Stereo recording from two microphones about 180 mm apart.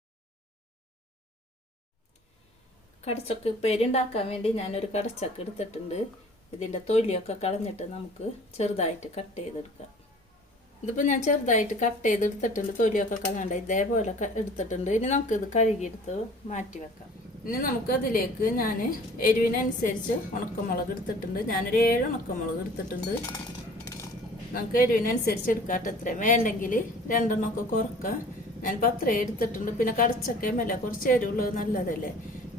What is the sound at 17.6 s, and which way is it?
A woman's voice, 50° left (ahead or behind).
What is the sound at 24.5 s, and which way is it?
A woman's voice, 55° left (ahead or behind).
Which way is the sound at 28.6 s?
50° left (ahead or behind).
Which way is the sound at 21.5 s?
55° left (ahead or behind).